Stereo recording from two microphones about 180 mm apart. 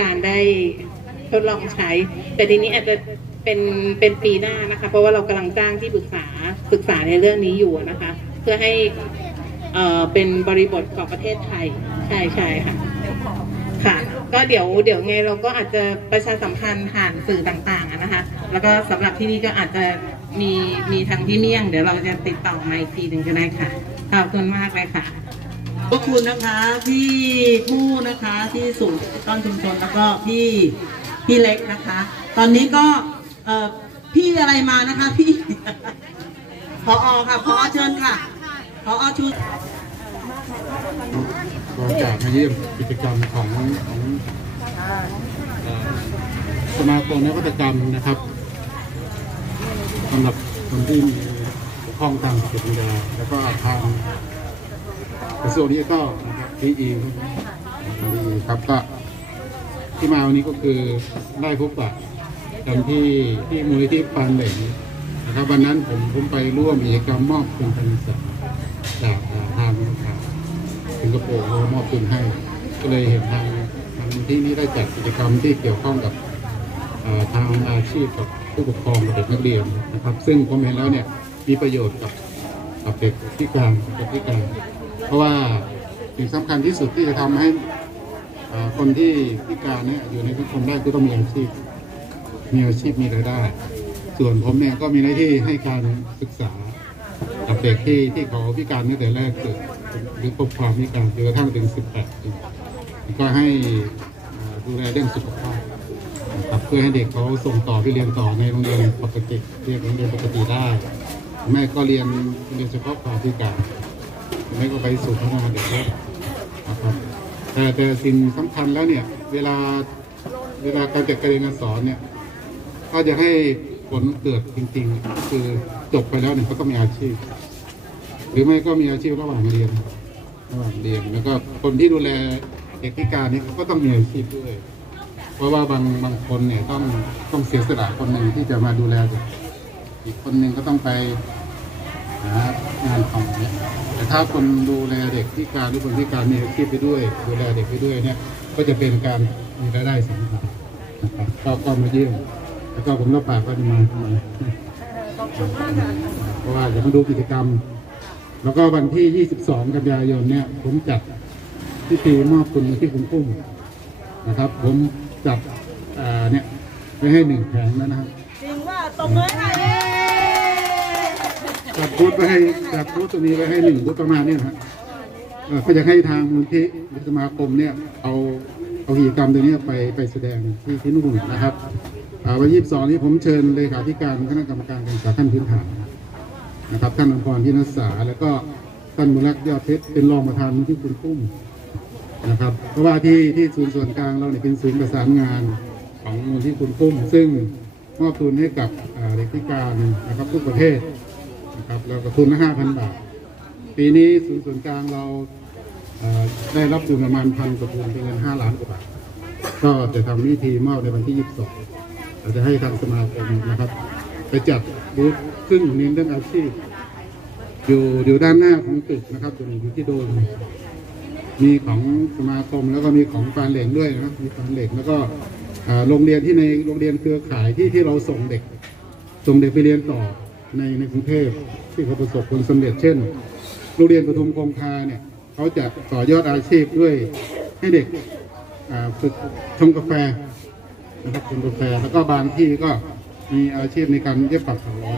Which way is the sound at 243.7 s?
60° right (ahead or behind).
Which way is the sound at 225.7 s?
50° right (ahead or behind).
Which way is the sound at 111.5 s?
40° right (ahead or behind).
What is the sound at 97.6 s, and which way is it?
A man's voice, 45° right (ahead or behind).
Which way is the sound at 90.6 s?
30° right (ahead or behind).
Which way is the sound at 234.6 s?
60° right (ahead or behind).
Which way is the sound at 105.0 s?
40° right (ahead or behind).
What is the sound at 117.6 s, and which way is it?
Speech, 45° right (ahead or behind).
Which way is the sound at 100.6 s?
40° right (ahead or behind).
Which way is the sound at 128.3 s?
35° right (ahead or behind).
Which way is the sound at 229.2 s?
55° right (ahead or behind).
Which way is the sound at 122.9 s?
45° right (ahead or behind).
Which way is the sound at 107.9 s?
45° right (ahead or behind).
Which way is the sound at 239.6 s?
50° right (ahead or behind).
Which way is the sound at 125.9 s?
40° right (ahead or behind).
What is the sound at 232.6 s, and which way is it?
A man's voice, 65° right (ahead or behind).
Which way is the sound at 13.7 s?
50° right (ahead or behind).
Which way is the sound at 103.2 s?
45° right (ahead or behind).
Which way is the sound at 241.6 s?
45° right (ahead or behind).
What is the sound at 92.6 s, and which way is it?
A man's voice, 30° right (ahead or behind).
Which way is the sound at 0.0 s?
50° right (ahead or behind).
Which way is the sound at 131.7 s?
40° right (ahead or behind).